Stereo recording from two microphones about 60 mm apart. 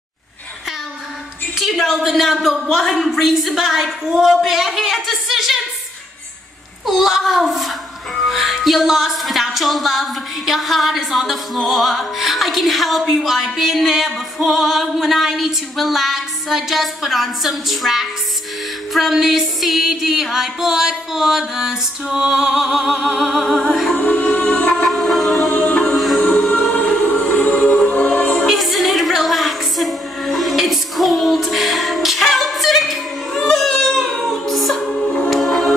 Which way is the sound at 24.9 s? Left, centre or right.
Centre.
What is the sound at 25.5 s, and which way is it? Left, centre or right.
Music, left.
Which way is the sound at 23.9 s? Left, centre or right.
Left.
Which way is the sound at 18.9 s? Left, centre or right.
Centre.